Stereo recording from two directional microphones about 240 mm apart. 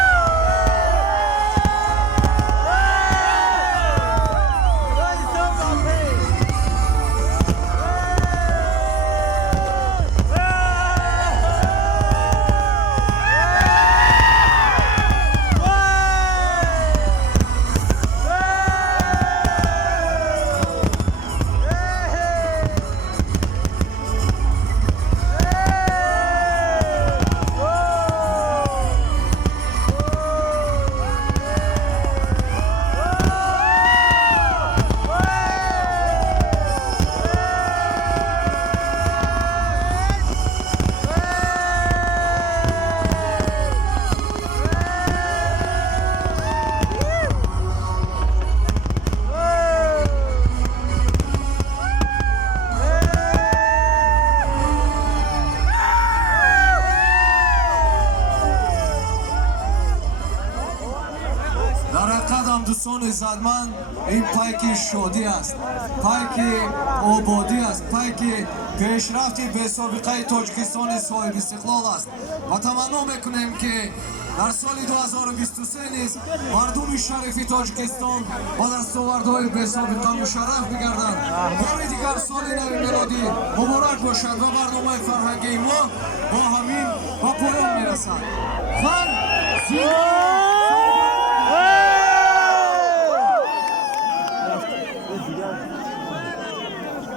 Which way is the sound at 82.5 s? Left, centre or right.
Right.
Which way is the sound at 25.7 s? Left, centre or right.
Centre.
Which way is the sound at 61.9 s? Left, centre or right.
Right.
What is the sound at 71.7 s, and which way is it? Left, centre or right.
A man's voice, right.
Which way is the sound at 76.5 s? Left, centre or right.
Right.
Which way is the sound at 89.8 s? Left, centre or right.
Centre.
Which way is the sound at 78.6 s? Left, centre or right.
Right.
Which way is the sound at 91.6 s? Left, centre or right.
Centre.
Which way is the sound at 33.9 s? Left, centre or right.
Left.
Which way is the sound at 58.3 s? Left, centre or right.
Right.